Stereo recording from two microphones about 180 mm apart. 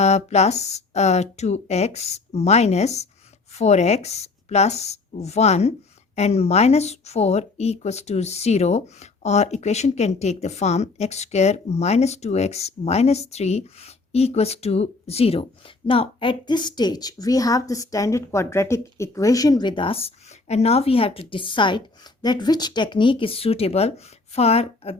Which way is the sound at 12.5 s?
35° left (ahead or behind).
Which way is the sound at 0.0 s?
40° left (ahead or behind).